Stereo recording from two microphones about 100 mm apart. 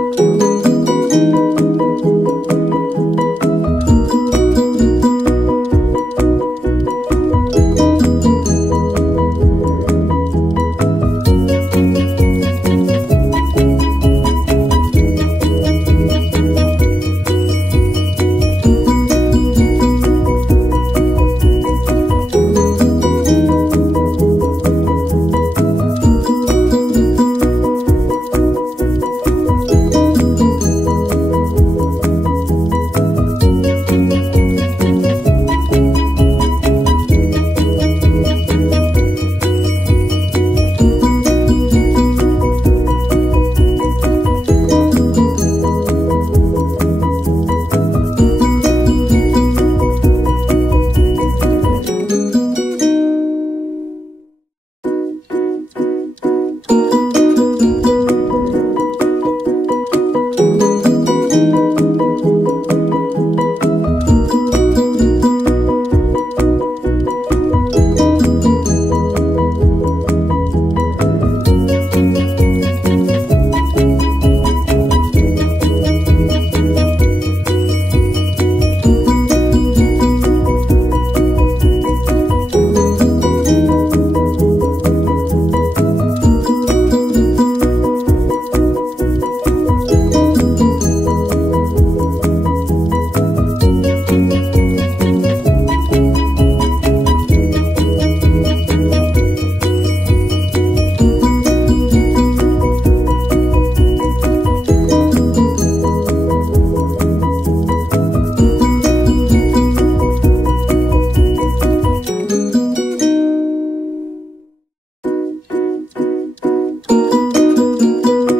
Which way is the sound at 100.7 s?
Centre (ahead or behind).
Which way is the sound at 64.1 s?
5° right (ahead or behind).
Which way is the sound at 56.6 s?
10° right (ahead or behind).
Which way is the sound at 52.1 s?
5° right (ahead or behind).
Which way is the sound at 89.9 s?
Centre (ahead or behind).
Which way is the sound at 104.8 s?
5° right (ahead or behind).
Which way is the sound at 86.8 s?
5° right (ahead or behind).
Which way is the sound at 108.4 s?
5° right (ahead or behind).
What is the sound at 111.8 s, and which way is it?
Music, 5° right (ahead or behind).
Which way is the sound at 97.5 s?
Centre (ahead or behind).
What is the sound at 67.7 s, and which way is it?
Music, centre (ahead or behind).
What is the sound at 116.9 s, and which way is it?
Music, 5° right (ahead or behind).